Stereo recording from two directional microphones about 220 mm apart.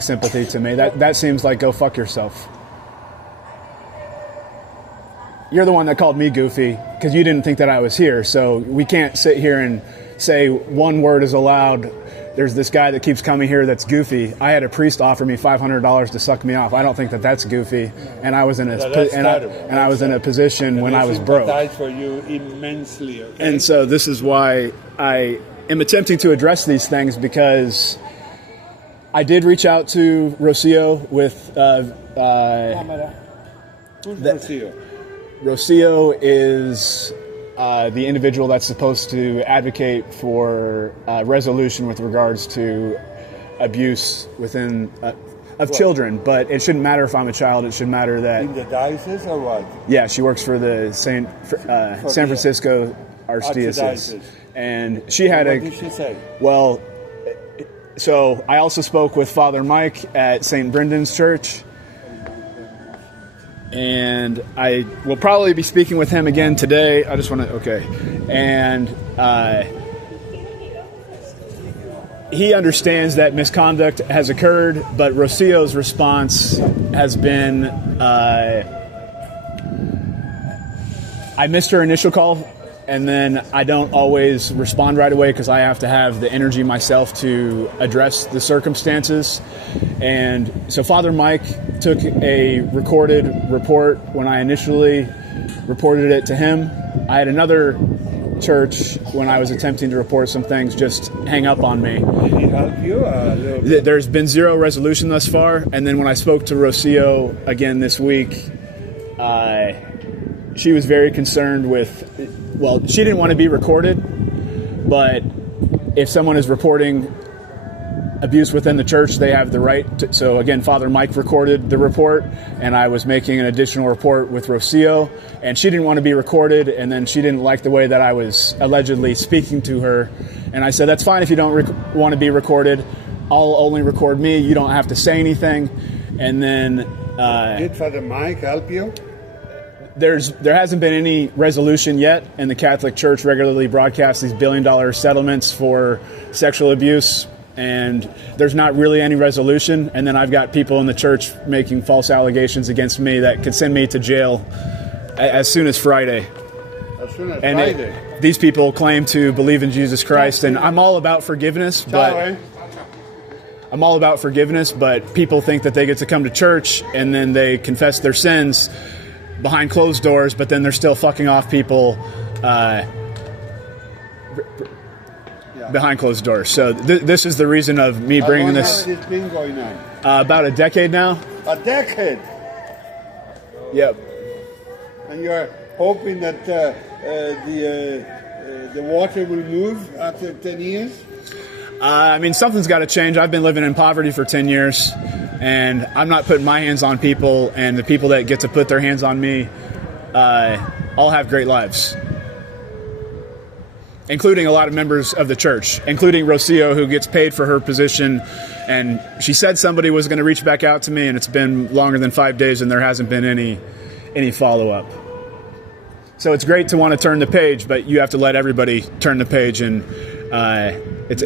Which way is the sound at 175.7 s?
55° right (ahead or behind).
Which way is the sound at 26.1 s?
55° right (ahead or behind).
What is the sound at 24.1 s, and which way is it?
Speech, 25° right (ahead or behind).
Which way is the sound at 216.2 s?
45° right (ahead or behind).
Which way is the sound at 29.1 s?
50° right (ahead or behind).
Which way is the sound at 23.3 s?
50° right (ahead or behind).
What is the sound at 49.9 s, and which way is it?
Speech, 50° right (ahead or behind).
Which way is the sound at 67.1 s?
Centre (ahead or behind).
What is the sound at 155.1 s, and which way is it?
Speech, 65° right (ahead or behind).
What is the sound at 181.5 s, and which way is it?
A man's voice, 20° right (ahead or behind).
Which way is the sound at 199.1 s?
55° right (ahead or behind).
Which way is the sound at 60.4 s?
50° right (ahead or behind).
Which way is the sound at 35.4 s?
55° right (ahead or behind).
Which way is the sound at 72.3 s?
55° right (ahead or behind).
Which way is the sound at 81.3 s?
50° right (ahead or behind).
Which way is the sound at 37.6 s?
40° right (ahead or behind).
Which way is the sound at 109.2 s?
45° right (ahead or behind).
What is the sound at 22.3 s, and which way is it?
A man's voice, 5° right (ahead or behind).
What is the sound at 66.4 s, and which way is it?
Speech, 50° right (ahead or behind).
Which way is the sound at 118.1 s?
55° right (ahead or behind).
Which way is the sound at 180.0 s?
55° right (ahead or behind).